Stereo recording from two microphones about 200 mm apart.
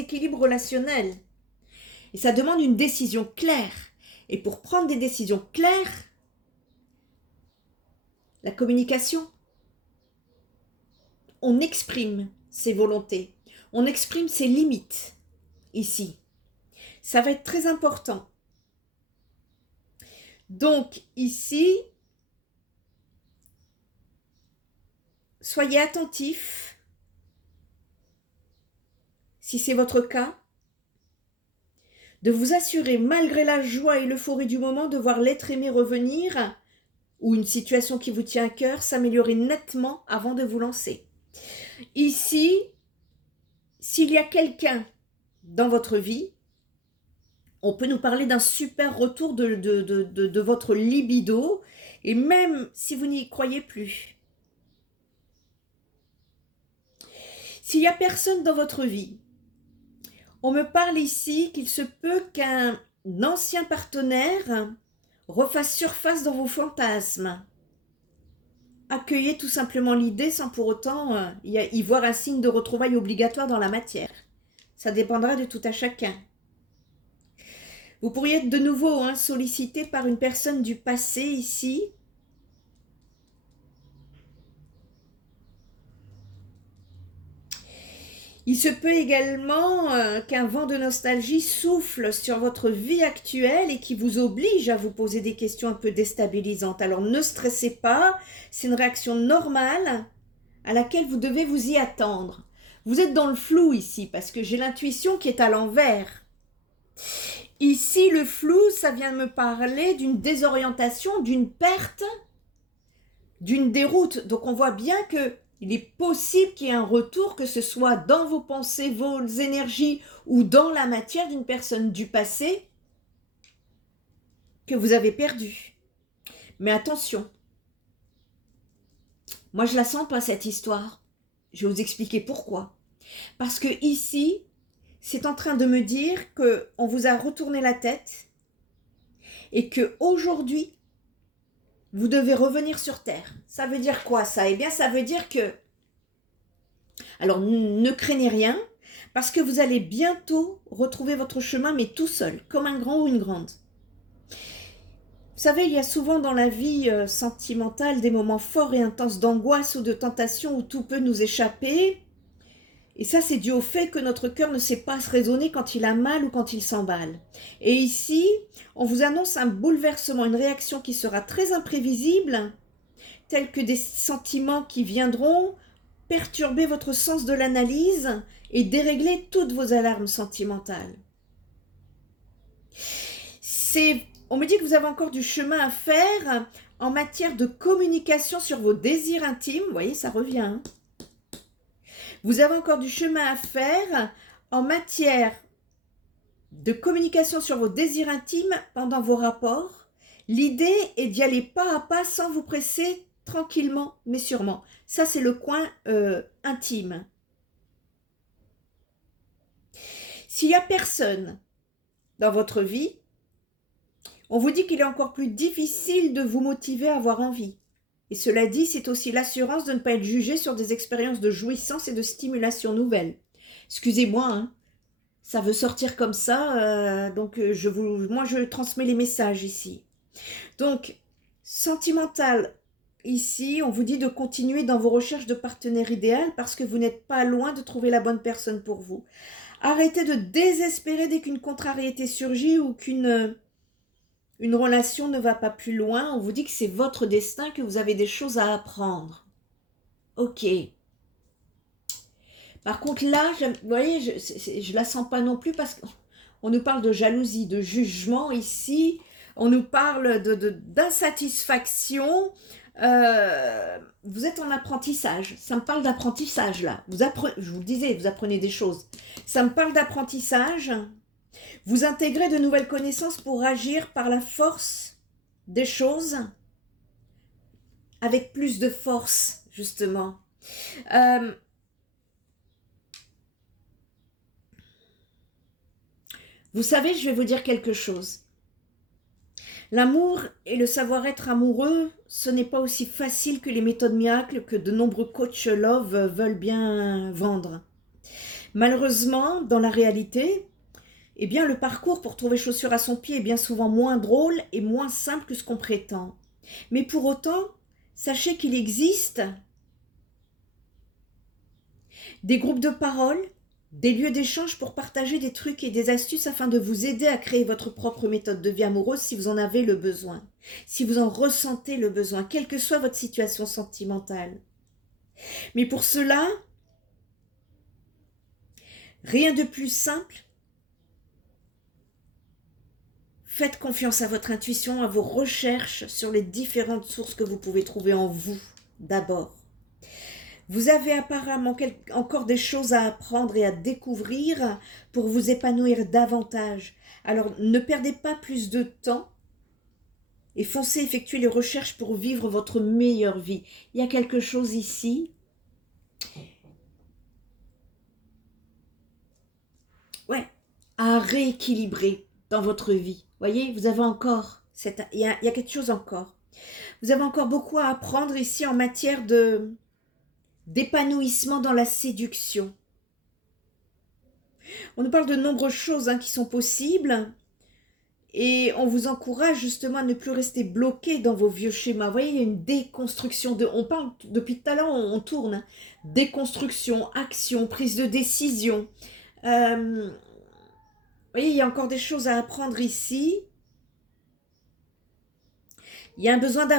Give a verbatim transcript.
équilibre relationnel. Et ça demande une décision claire. Et pour prendre des décisions claires, la communication, on exprime ses volontés, on exprime ses limites ici. Ça va être très important. Donc ici, soyez attentifs, si c'est votre cas, de vous assurer, malgré la joie et l'euphorie du moment, de voir l'être aimé revenir ou une situation qui vous tient à cœur s'améliorer nettement avant de vous lancer. Ici, s'il y a quelqu'un dans votre vie, on peut nous parler d'un super retour de, de, de, de, de votre libido, et même si vous n'y croyez plus. S'il n'y a personne dans votre vie, on me parle ici qu'il se peut qu'un ancien partenaire refasse surface dans vos fantasmes. Accueillez tout simplement l'idée sans pour autant euh, y voir un signe de retrouvailles obligatoire dans la matière. Ça dépendra de tout à chacun. Vous pourriez être de nouveau hein, sollicité par une personne du passé ici. Il se peut également euh, qu'un vent de nostalgie souffle sur votre vie actuelle et qui vous oblige à vous poser des questions un peu déstabilisantes. Alors ne stressez pas, c'est une réaction normale à laquelle vous devez vous y attendre. Vous êtes dans le flou ici parce que j'ai l'intuition qui est à l'envers. Ici, le flou, ça vient me parler d'une désorientation, d'une perte, d'une déroute. Donc on voit bien que il est possible qu'il y ait un retour, que ce soit dans vos pensées, vos énergies ou dans la matière d'une personne du passé que vous avez perdu. Mais attention, moi je la sens pas cette histoire. Je vais vous expliquer pourquoi. Parce que ici, c'est en train de me dire qu'on vous a retourné la tête et qu'aujourd'hui, vous devez revenir sur Terre. Ça veut dire quoi ça? Eh bien, ça veut dire que... Alors, ne craignez rien, parce que vous allez bientôt retrouver votre chemin, mais tout seul, comme un grand ou une grande. Vous savez, il y a souvent dans la vie euh, sentimentale des moments forts et intenses d'angoisse ou de tentation où tout peut nous échapper. Et ça, c'est dû au fait que notre cœur ne sait pas se raisonner quand il a mal ou quand il s'emballe. Et ici, on vous annonce un bouleversement, une réaction qui sera très imprévisible, telle que des sentiments qui viendront perturber votre sens de l'analyse et dérégler toutes vos alarmes sentimentales. C'est, on me dit que vous avez encore du chemin à faire en matière de communication sur vos désirs intimes. Vous voyez, ça revient, hein. Vous avez encore du chemin à faire en matière de communication sur vos désirs intimes pendant vos rapports. L'idée est d'y aller pas à pas sans vous presser, tranquillement mais sûrement. Ça, c'est le coin euh, intime. S'il n'y a personne dans votre vie, On vous dit qu'il est encore plus difficile de vous motiver à avoir envie. Et cela dit, c'est aussi l'assurance de ne pas être jugé sur des expériences de jouissance et de stimulation nouvelles. Excusez-moi, hein, ça veut sortir comme ça, euh, donc je vous, moi je transmets les messages ici. Donc, sentimental, ici, on vous dit de continuer dans vos recherches de partenaire idéal parce que vous n'êtes pas loin de trouver la bonne personne pour vous. Arrêtez de désespérer dès qu'une contrariété surgit ou qu'une une relation ne va pas plus loin. On vous dit que c'est votre destin, que vous avez des choses à apprendre. Ok. Par contre là, je, vous voyez, je ne la sens pas non plus parce qu'on nous parle de jalousie, de jugement ici. On nous parle de, de, d'insatisfaction. Euh, vous êtes en apprentissage. Ça me parle d'apprentissage là. Vous apprenez, je vous le disais, vous apprenez des choses. Ça me parle d'apprentissage. Vous intégrez de nouvelles connaissances pour agir par la force des choses, avec plus de force, justement. Euh, vous savez, je vais vous dire quelque chose. L'amour et le savoir-être amoureux, ce n'est pas aussi facile que les méthodes miracles que de nombreux coachs love veulent bien vendre. Malheureusement, dans la réalité, eh bien, le parcours pour trouver chaussure à son pied est bien souvent moins drôle et moins simple que ce qu'on prétend. Mais pour autant, sachez qu'il existe des groupes de parole, des lieux d'échange pour partager des trucs et des astuces afin de vous aider à créer votre propre méthode de vie amoureuse si vous en avez le besoin, si vous en ressentez le besoin, quelle que soit votre situation sentimentale. Mais pour cela, rien de plus simple. Faites confiance à votre intuition, à vos recherches sur les différentes sources que vous pouvez trouver en vous, d'abord. Vous avez apparemment encore des choses à apprendre et à découvrir pour vous épanouir davantage. Alors, ne perdez pas plus de temps et foncez effectuer les recherches pour vivre votre meilleure vie. Il y a quelque chose ici. Ouais, à rééquilibrer dans votre vie. Voyez, vous avez encore, cette, il, y a, il y a quelque chose encore. Vous avez encore beaucoup à apprendre ici en matière de, d'épanouissement dans la séduction. On nous parle de nombreuses choses hein, qui sont possibles et on vous encourage justement à ne plus rester bloqué dans vos vieux schémas. Vous voyez, il y a une déconstruction. De, on parle, depuis tout à l'heure, on, on tourne. Hein, déconstruction, action, prise de décision. Euh, Vous voyez, il y a encore des choses à apprendre ici. Il y a un besoin d'apprendre.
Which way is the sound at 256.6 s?
30° left (ahead or behind).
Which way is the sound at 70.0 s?
40° left (ahead or behind).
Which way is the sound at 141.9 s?
40° left (ahead or behind).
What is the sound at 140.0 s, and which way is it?
Speech, 40° left (ahead or behind).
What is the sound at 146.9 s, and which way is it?
Speech, 35° left (ahead or behind).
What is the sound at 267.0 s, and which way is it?
A woman's voice, 40° left (ahead or behind).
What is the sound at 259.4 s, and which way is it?
A woman's voice, 45° left (ahead or behind).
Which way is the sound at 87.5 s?
40° left (ahead or behind).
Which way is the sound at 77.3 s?
40° left (ahead or behind).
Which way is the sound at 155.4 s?
40° left (ahead or behind).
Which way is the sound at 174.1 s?
40° left (ahead or behind).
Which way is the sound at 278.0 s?
40° left (ahead or behind).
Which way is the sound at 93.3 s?
40° left (ahead or behind).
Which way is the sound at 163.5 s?
35° left (ahead or behind).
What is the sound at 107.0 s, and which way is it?
Speech, 45° left (ahead or behind).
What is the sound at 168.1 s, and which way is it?
A woman's voice, 40° left (ahead or behind).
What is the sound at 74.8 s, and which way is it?
Speech, 40° left (ahead or behind).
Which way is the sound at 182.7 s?
40° left (ahead or behind).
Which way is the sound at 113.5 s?
45° left (ahead or behind).